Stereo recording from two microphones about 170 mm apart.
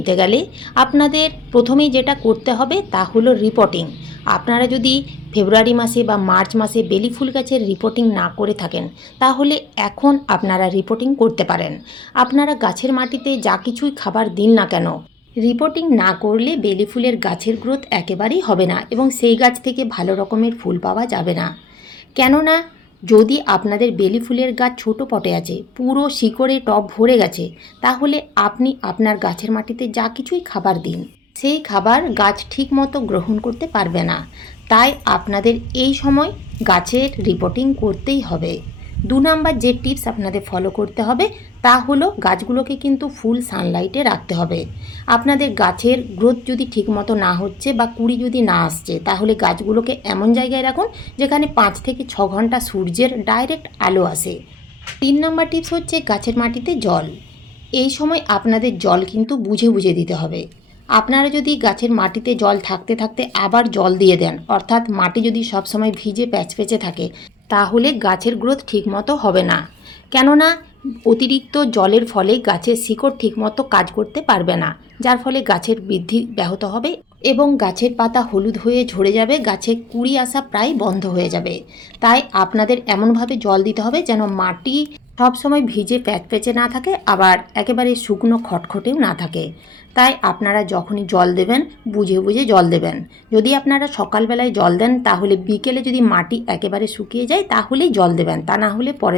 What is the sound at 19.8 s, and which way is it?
A woman's voice, 25° left (ahead or behind).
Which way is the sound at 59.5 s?
25° left (ahead or behind).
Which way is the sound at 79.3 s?
25° left (ahead or behind).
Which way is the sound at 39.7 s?
20° left (ahead or behind).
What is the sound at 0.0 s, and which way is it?
A woman's voice, 30° left (ahead or behind).